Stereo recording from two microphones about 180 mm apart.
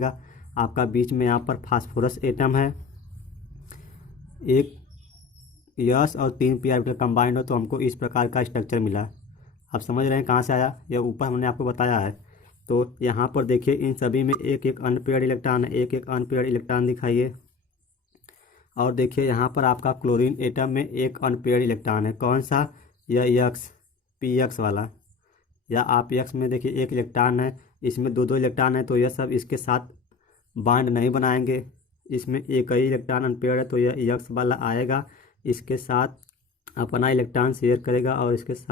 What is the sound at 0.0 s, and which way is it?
Speech, 45° left (ahead or behind).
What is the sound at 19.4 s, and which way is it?
Speech, 50° left (ahead or behind).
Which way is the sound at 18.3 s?
45° left (ahead or behind).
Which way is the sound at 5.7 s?
50° left (ahead or behind).